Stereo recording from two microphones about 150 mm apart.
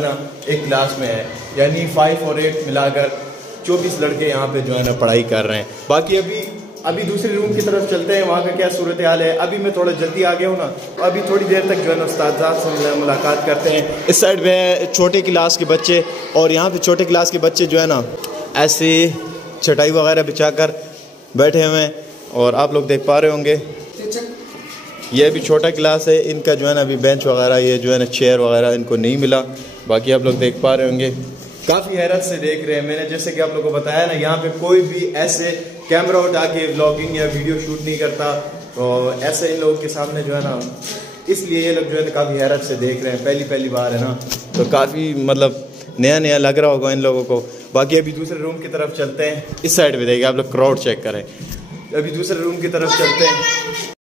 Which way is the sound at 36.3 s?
10° right (ahead or behind).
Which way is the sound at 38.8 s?
15° right (ahead or behind).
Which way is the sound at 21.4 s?
25° left (ahead or behind).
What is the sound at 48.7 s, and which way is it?
A man's voice, 10° right (ahead or behind).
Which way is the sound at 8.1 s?
15° right (ahead or behind).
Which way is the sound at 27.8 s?
5° left (ahead or behind).